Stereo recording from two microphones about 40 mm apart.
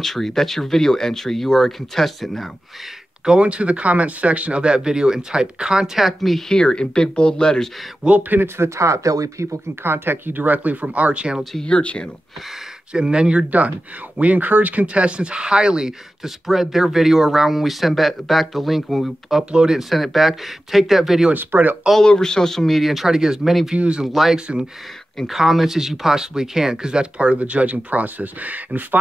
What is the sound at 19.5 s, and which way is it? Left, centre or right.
Speech, centre.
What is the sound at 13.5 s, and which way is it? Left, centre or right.
Speech, right.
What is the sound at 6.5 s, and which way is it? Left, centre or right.
Speech, left.